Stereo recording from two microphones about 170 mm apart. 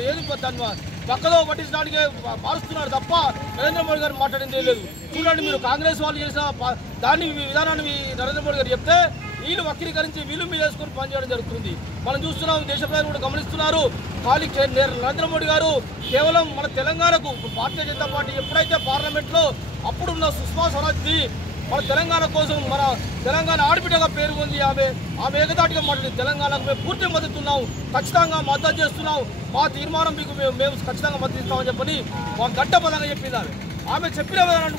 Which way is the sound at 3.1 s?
30° left (ahead or behind).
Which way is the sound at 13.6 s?
30° left (ahead or behind).